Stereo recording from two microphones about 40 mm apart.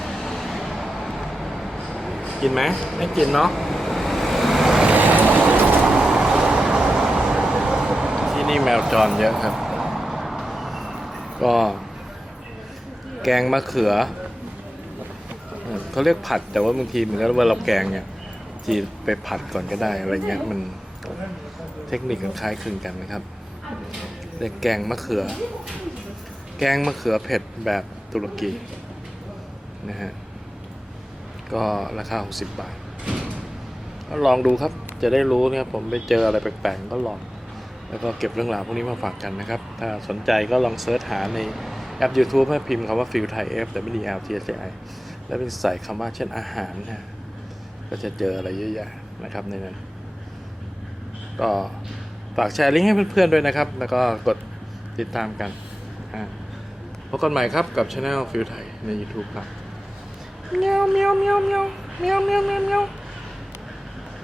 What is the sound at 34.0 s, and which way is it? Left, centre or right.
Speech, centre.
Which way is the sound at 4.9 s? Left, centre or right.
Right.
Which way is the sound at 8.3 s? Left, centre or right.
Centre.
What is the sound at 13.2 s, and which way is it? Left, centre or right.
Speech, centre.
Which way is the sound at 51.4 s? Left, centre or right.
Centre.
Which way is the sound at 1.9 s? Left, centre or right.
Centre.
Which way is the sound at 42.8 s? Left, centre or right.
Centre.